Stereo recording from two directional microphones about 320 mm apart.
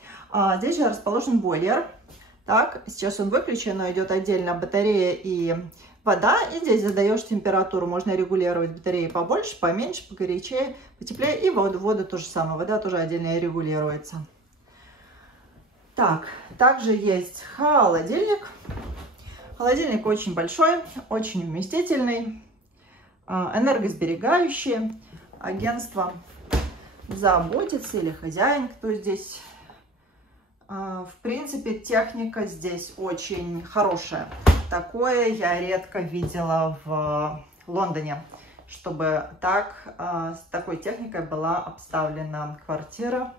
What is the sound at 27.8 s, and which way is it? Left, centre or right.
Speech, centre.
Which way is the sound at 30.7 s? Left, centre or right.
Centre.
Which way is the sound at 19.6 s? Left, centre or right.
Centre.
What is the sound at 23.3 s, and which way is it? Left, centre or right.
Speech, centre.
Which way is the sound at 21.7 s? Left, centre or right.
Centre.